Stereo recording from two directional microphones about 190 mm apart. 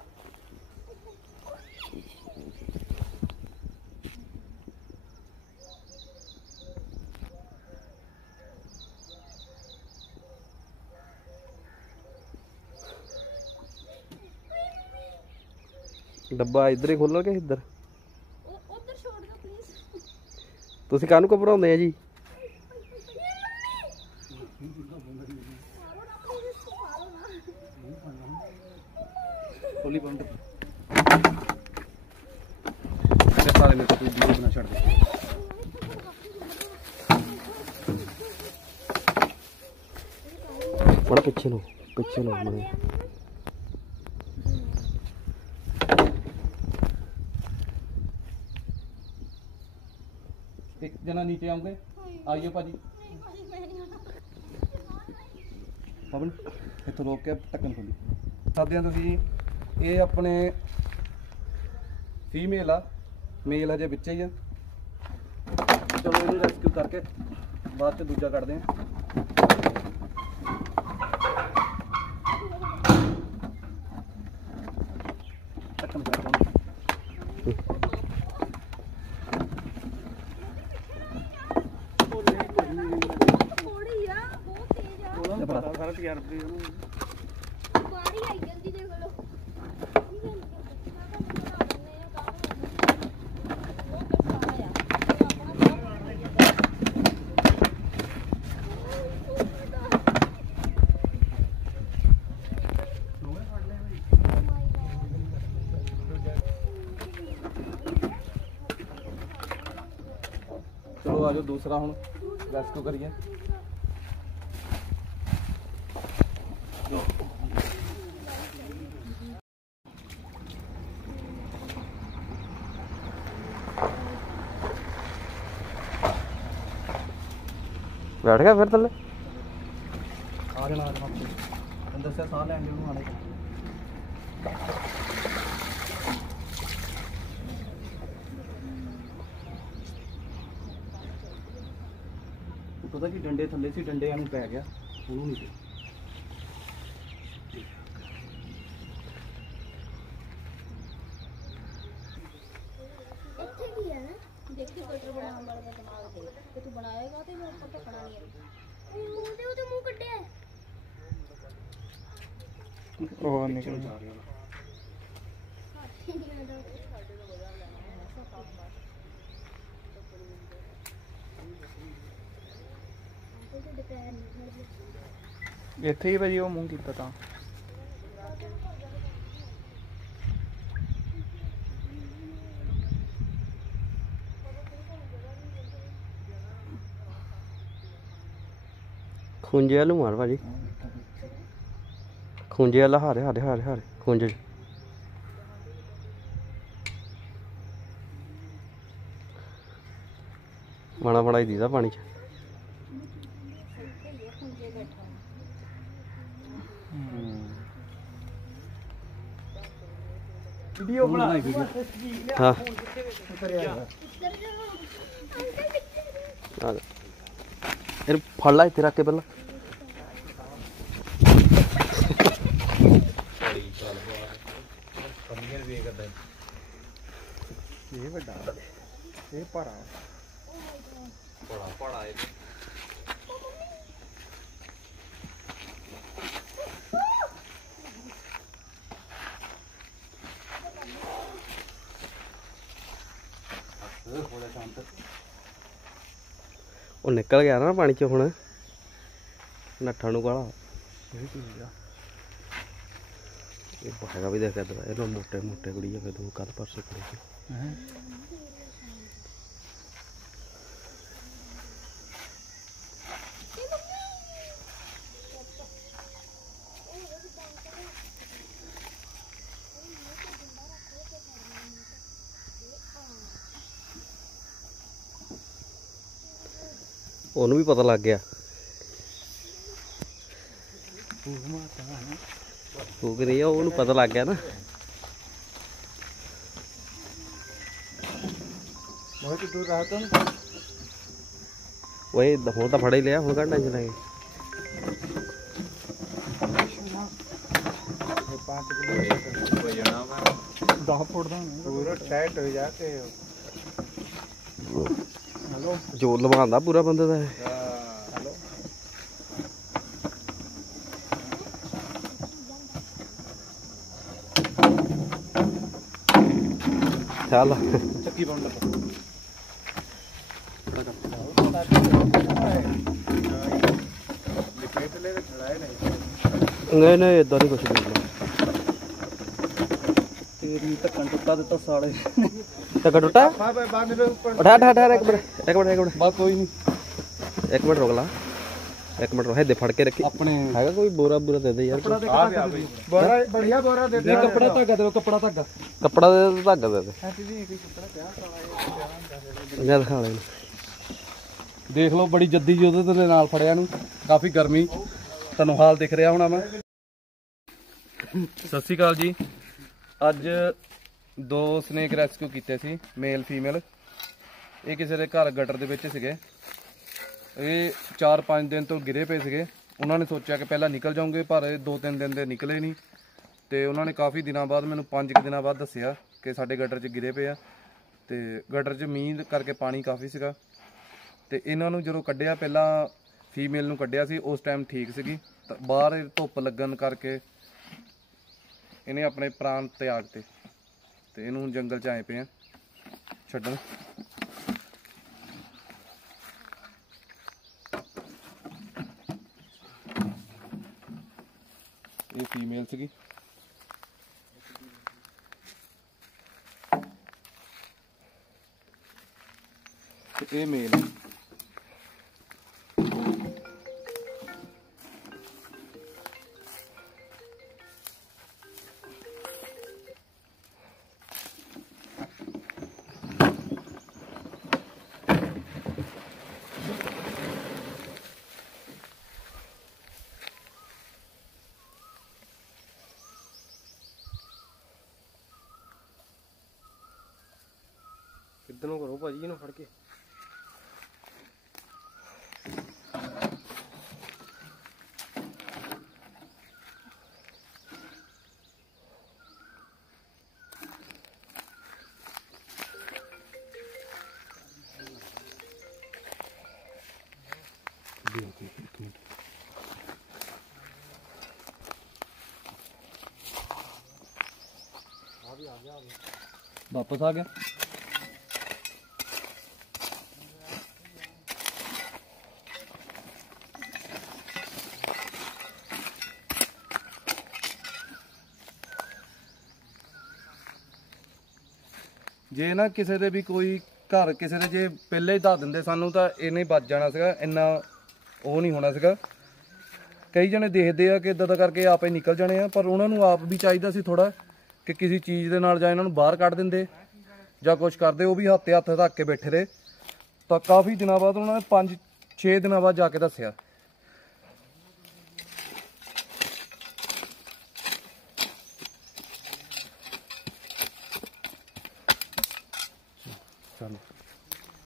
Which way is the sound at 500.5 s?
5° right (ahead or behind).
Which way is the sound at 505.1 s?
40° left (ahead or behind).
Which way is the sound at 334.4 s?
10° right (ahead or behind).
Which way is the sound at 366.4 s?
55° left (ahead or behind).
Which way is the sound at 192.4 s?
25° right (ahead or behind).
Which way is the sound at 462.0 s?
30° left (ahead or behind).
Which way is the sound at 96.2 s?
35° right (ahead or behind).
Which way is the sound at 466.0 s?
5° right (ahead or behind).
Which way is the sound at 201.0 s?
25° right (ahead or behind).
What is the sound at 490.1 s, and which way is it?
Speech, 10° right (ahead or behind).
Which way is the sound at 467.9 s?
5° left (ahead or behind).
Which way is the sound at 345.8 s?
5° right (ahead or behind).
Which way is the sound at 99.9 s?
10° right (ahead or behind).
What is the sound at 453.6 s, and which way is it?
Music, 55° left (ahead or behind).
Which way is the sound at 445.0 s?
5° left (ahead or behind).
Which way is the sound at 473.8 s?
Centre (ahead or behind).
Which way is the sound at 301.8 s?
5° right (ahead or behind).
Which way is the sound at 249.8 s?
Centre (ahead or behind).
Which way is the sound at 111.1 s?
25° right (ahead or behind).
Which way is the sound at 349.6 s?
15° right (ahead or behind).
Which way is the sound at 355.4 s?
5° right (ahead or behind).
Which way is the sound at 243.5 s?
Centre (ahead or behind).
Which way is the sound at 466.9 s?
25° right (ahead or behind).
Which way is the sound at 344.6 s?
35° right (ahead or behind).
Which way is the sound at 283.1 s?
Centre (ahead or behind).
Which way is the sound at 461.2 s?
15° left (ahead or behind).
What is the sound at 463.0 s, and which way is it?
Walk, 30° left (ahead or behind).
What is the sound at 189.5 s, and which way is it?
A man's voice, 25° right (ahead or behind).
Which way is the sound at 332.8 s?
10° right (ahead or behind).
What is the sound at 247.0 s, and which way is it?
Speech, centre (ahead or behind).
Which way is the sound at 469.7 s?
20° left (ahead or behind).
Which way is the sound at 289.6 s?
25° right (ahead or behind).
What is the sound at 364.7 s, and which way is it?
Speech, 15° right (ahead or behind).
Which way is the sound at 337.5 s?
5° right (ahead or behind).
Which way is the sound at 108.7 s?
5° left (ahead or behind).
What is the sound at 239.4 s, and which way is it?
Walk, 40° left (ahead or behind).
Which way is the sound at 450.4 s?
15° left (ahead or behind).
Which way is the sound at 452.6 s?
5° left (ahead or behind).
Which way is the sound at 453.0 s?
10° left (ahead or behind).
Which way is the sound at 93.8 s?
10° right (ahead or behind).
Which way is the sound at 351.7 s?
35° right (ahead or behind).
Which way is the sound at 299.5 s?
Centre (ahead or behind).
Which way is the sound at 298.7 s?
Centre (ahead or behind).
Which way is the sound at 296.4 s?
5° right (ahead or behind).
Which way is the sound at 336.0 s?
25° right (ahead or behind).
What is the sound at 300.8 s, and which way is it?
Speech, 20° right (ahead or behind).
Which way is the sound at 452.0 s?
15° left (ahead or behind).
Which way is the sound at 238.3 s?
55° left (ahead or behind).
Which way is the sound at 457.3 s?
Centre (ahead or behind).